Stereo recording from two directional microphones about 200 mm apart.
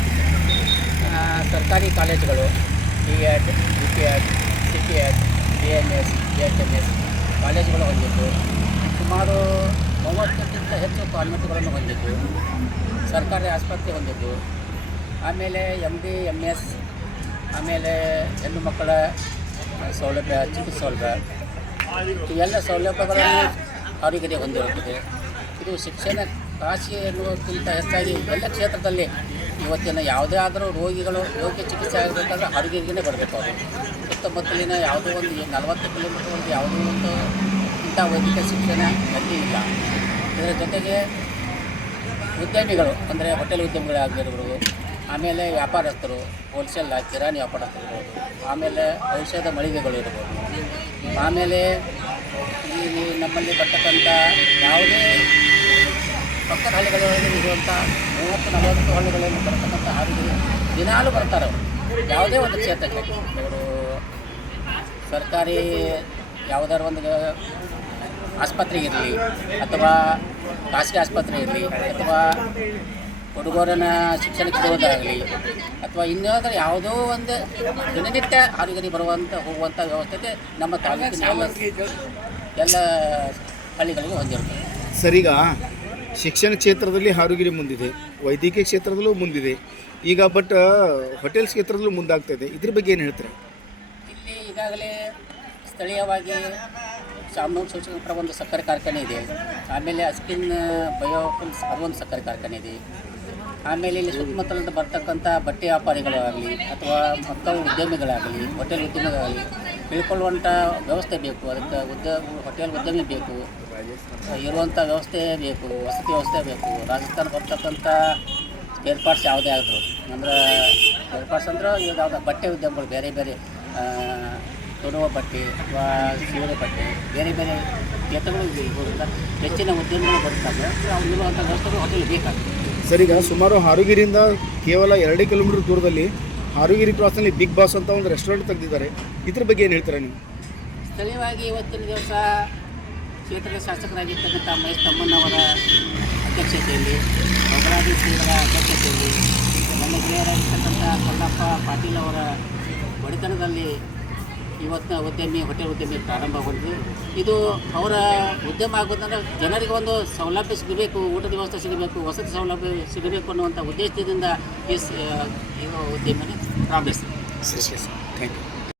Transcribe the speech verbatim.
ಸರ್ಕಾರಿ ಕಾಲೇಜುಗಳು D Ed B P Ed C P Ed B M S B H M S ಕಾಲೇಜುಗಳು ಹೊಂದಿದ್ದು ಸುಮಾರು ಮೂವತ್ತಕ್ಕಿಂತ ಹೆಚ್ಚು ಕಾನ್ವೆಂಟ್ಗಳನ್ನು ಹೊಂದಿದ್ದು ಸರ್ಕಾರಿ ಆಸ್ಪತ್ರೆ ಹೊಂದಿದ್ದು ಆಮೇಲೆ ಎಮ್ ಡಿ ಎಮ್ ಎಸ್ ಆಮೇಲೆ ಹೆಣ್ಣು ಮಕ್ಕಳ ಸೌಲಭ್ಯ ಚಿಕಿತ್ಸೆ ಸೌಲಭ್ಯ ಇವೆಲ್ಲ ಸೌಲಭ್ಯಗಳನ್ನು ಆರೋಗ್ಯದಲ್ಲಿ ಹೊಂದಿರುತ್ತದೆ. ಇದು ಶಿಕ್ಷಣ ಕಾಶಿ ಎನ್ನುವುದಕ್ಕಿಂತ ಹೆಚ್ಚಾಗಿ ಎಲ್ಲ ಕ್ಷೇತ್ರದಲ್ಲಿ ಇವತ್ತಿನ ಯಾವುದೇ ಆದರೂ ರೋಗಿಗಳು ರೋಗಿ ಚಿಕಿತ್ಸೆ ಆಗಬೇಕಾದ್ರೆ ಆರೋಗ್ಯಕ್ಕೆ ಬರಬೇಕು. ಅವರು ಸುತ್ತಮುತ್ತಲಿನ ಯಾವುದೋ ಒಂದು ನಲವತ್ತು ಕಿಲೋಮೀಟರ್ ಒಂದು ಯಾವುದೋ ಒಂದು ಇಂಥ ವೈದ್ಯಕೀಯ ಶಿಕ್ಷಣ ಎಲ್ಲಿ ಇಲ್ಲ. ಇದರ ಜೊತೆಗೆ ಉದ್ಯಮಿಗಳು ಅಂದರೆ ಹೋಟೆಲ್ ಉದ್ಯಮಿಗಳಾಗಿರ್ಬೋದು, ಆಮೇಲೆ ವ್ಯಾಪಾರಸ್ಥರು ಹೋಲ್ಸೇಲ್ ಕಿರಾಣಿ ವ್ಯಾಪಾರಸ್ಥರು ಇರ್ಬೋದು, ಆಮೇಲೆ ಔಷಧ ಮಳಿಗೆಗಳು ಇರ್ಬೋದು, ಆಮೇಲೆ ಇಲ್ಲಿ ನಮ್ಮಲ್ಲಿ ಬರ್ತಕ್ಕಂಥ ಯಾವುದೇ ಪಕ್ಕದ ಹಳ್ಳಿಗಳಲ್ಲಿ ಇರುವಂಥ ಮೂವತ್ತು ನಲವತ್ತು ಹಳ್ಳಿಗಳಲ್ಲಿ ಬರ್ತಕ್ಕಂಥ ಆರೋಗ್ಯ ದಿನಾಲೂ ಬರ್ತಾರೆ. ಅವರು ಯಾವುದೇ ಒಂದು ಕ್ಷೇತ್ರಕ್ಕೆ ಅವರು ಸರ್ಕಾರಿ ಯಾವುದಾದ್ರು ಒಂದು ಆಸ್ಪತ್ರೆ ಇರಲಿ ಅಥವಾ ಖಾಸಗಿ ಆಸ್ಪತ್ರೆ ಇರಲಿ ಅಥವಾ ಹುಡುಗರನ್ನ ಶಿಕ್ಷಣಕ್ಕೆ ಹೋದಾಗಲಿ ಅಥವಾ ಇನ್ಯಾವುದಾದ್ರು ಯಾವುದೋ ಒಂದು ದಿನನಿತ್ಯ ಆರೋಗ್ಯಕ್ಕೆ ಬರುವಂಥ ಹೋಗುವಂಥ ವ್ಯವಸ್ಥೆ ನಮ್ಮ ತಾಲೂಕಿನ ಎಲ್ಲ ಎಲ್ಲ ಹಳ್ಳಿಗಳಿಗೂ ಹೊಂದಿರ್ತದೆ. ಸರಿಗ ಶಿಕ್ಷಣ ಕ್ಷೇತ್ರದಲ್ಲಿ ಆರೋಗ್ಯ ಮುಂದಿದೆ, ವೈದ್ಯಕೀಯ ಕ್ಷೇತ್ರದಲ್ಲೂ ಮುಂದಿದೆ, ಈಗ ಬಟ್ ಹೋಟೆಲ್ ಕ್ಷೇತ್ರದಲ್ಲೂ ಮುಂದಾಗ್ತಾಯಿದೆ. ಇದ್ರ ಬಗ್ಗೆ ಏನು ಹೇಳ್ತಾರೆ? ಇಲ್ಲಿ ಈಗಾಗಲೇ ಸ್ಥಳೀಯವಾಗಿ ಶಾಮನೂರು ಶಿಕ್ಷಣ ಒಂದು ಸಕ್ಕರೆ ಕಾರ್ಖಾನೆ ಇದೆ, ಆಮೇಲೆ ಅಸ್ಕಿನ್ ಬಯೋಫಿಲ್ಸ್ ಅದೊಂದು ಸಕ್ಕರೆ ಕಾರ್ಖಾನೆ ಇದೆ, ಆಮೇಲೆ ಇಲ್ಲಿ ಸುತ್ತಮುತ್ತಲಿಂದ ಬರ್ತಕ್ಕಂಥ ಬಟ್ಟೆ ವ್ಯಾಪಾರಿಗಳಾಗಲಿ ಅಥವಾ ಮಕ್ಕಳ ಉದ್ಯಮಿಗಳಾಗಲಿ ಹೋಟೆಲ್ ಉದ್ಯಮಿಗಳಾಗಲಿ ತಿಳ್ಕೊಳ್ಳುವಂಥ ವ್ಯವಸ್ಥೆ ಬೇಕು. ಅದಕ್ಕೆ ಉದ್ಯ ಹೋಟೆಲ್ ಉದ್ಯಮಿ ಬೇಕು, ಇರುವಂಥ ವ್ಯವಸ್ಥೆ ಬೇಕು, ವಸತಿ ವ್ಯವಸ್ಥೆ ಬೇಕು. ರಾಜಸ್ಥಾನ ಬರ್ತಕ್ಕಂಥ ಸ್ಪೇರ್ ಪಾರ್ಟ್ಸ್ ಯಾವುದೇ ಆದರೂ ಅಂದ್ರೆ ಸ್ಪೇರ್ ಪಾರ್ಟ್ಸ್ ಅಂದ್ರೆ ಈಗ ಯಾವ್ದು ಬಟ್ಟೆ ಉದ್ಯಮಗಳು ಬೇರೆ ಬೇರೆ ತೊಡುವ ಬಟ್ಟೆ ಅಥವಾ ಸೀರೆ ಬಟ್ಟೆ ಬೇರೆ ಬೇರೆ ಕ್ಷೇತ್ರಗಳು ಇರೋದ್ರಿಂದ ಹೆಚ್ಚಿನ ಉದ್ಯಮಗಳು ಬರ್ತವೆ. ಅವ್ರು ಇರುವಂಥ ವ್ಯವಸ್ಥೆಗಳು ಹೋಟೆಲ್ ಬೇಕಾಗ್ತದೆ. ಸರ್, ಈಗ ಸುಮಾರು ಹಾರುಗಿರಿಯಿಂದ ಕೇವಲ ಎರಡು ಕಿಲೋಮೀಟರ್ ದೂರದಲ್ಲಿ ಹಾರುಗಿರಿ ಕ್ರಾಸ್ನಲ್ಲಿ ಬಿಗ್ ಬಾಸ್ ಅಂತ ಒಂದು ರೆಸ್ಟೋರೆಂಟ್ ತೆಗೆದಿದ್ದಾರೆ. ಇದ್ರ ಬಗ್ಗೆ ಏನು ಹೇಳ್ತಾರೆ ನೀವು? ಸ್ಥಳೀಯವಾಗಿ ಇವತ್ತಿನ ದಿವಸ ಕ್ಷೇತ್ರದ ಶಾಸಕರಾಗಿರ್ತಕ್ಕಂಥ ಮಹೇಶ್ ತಮ್ಮಣ್ಣವರ ಅಧ್ಯಕ್ಷತೆಯಲ್ಲಿ, ಭದ್ರಾದಿ ಶ್ರೀಗಳ ಅಧ್ಯಕ್ಷತೆಯಲ್ಲಿ, ನಮ್ಮ ಗೆಳೆಯರಾಗಿರ್ತಕ್ಕಂಥ ಕೊಲ್ಲಪ್ಪ ಪಾಟೀಲ್ ಅವರ ಒಡೆತನದಲ್ಲಿ ಇವತ್ತು ಉದ್ಯಮಿ ಹೋಟೆಲ್ ಉದ್ಯಮಿ ಪ್ರಾರಂಭಗೊಂಡು ಇದು ಅವರ ಉದ್ಯಮ ಆಗೋದಂದ್ರೆ ಜನರಿಗೆ ಒಂದು ಸೌಲಭ್ಯ ಸಿಗಬೇಕು, ಊಟದ ವ್ಯವಸ್ಥೆ ಸಿಗಬೇಕು, ವಸತಿ ಸೌಲಭ್ಯ ಸಿಗಬೇಕು ಅನ್ನುವಂಥ ಉದ್ದೇಶದಿಂದ ಈ ಉದ್ಯಮನ ಪ್ರಾರಂಭಿಸಿದೆ. Thank you.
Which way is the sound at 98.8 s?
20° left (ahead or behind).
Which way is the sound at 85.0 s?
55° left (ahead or behind).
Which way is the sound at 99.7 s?
Centre (ahead or behind).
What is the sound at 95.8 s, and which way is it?
Speech, centre (ahead or behind).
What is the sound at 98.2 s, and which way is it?
Speech, centre (ahead or behind).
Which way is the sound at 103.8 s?
Centre (ahead or behind).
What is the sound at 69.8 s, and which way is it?
Speech, centre (ahead or behind).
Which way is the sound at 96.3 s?
25° left (ahead or behind).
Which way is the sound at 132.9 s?
55° left (ahead or behind).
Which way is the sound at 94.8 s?
20° left (ahead or behind).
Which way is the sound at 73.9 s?
20° left (ahead or behind).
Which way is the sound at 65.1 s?
Centre (ahead or behind).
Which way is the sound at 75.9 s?
Centre (ahead or behind).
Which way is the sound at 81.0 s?
20° right (ahead or behind).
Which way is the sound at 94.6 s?
Centre (ahead or behind).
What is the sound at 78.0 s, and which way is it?
Speech, 25° left (ahead or behind).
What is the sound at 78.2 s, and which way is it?
Speech, centre (ahead or behind).